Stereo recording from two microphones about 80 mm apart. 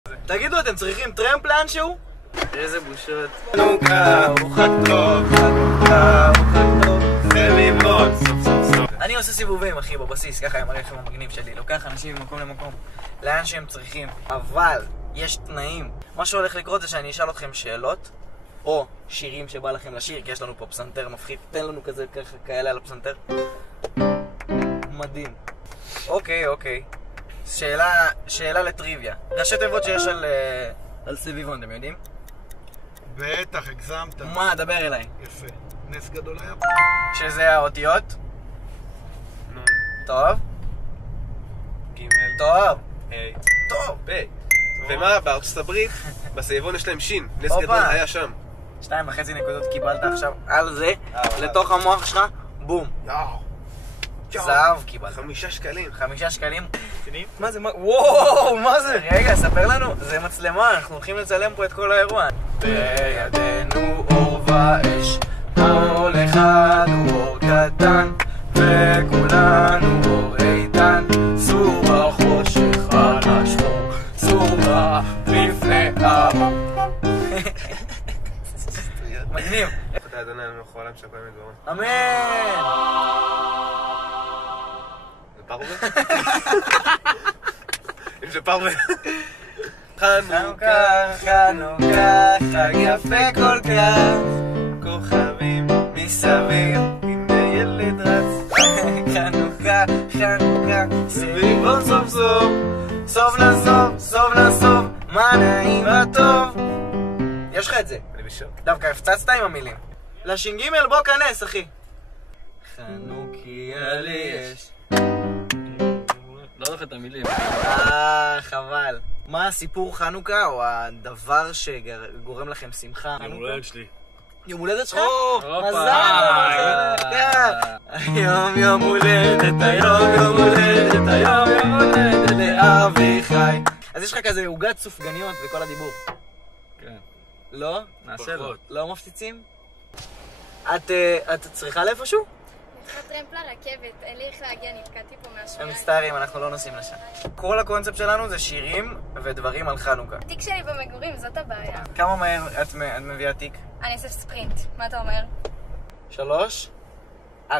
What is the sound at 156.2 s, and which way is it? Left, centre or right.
Speech, centre.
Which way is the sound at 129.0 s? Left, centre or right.
Centre.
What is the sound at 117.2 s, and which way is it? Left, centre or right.
Speech, left.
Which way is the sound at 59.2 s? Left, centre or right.
Centre.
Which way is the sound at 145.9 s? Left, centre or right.
Centre.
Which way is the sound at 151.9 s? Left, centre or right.
Left.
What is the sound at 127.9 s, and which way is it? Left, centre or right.
Speech, centre.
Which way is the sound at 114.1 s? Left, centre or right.
Centre.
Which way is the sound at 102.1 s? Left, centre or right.
Centre.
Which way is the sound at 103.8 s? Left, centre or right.
Left.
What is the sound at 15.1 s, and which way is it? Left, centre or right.
Speech, left.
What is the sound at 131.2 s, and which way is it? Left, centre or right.
Music, centre.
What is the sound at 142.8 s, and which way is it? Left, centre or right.
Speech, right.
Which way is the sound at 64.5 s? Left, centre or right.
Centre.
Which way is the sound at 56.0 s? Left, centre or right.
Centre.